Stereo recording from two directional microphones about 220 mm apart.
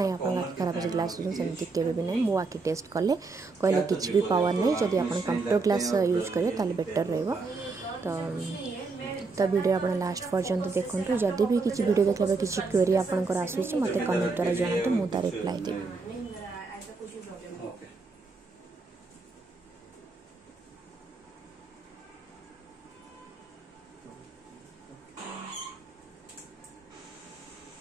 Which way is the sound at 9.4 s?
15° right (ahead or behind).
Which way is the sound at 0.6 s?
15° right (ahead or behind).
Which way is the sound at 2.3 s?
15° right (ahead or behind).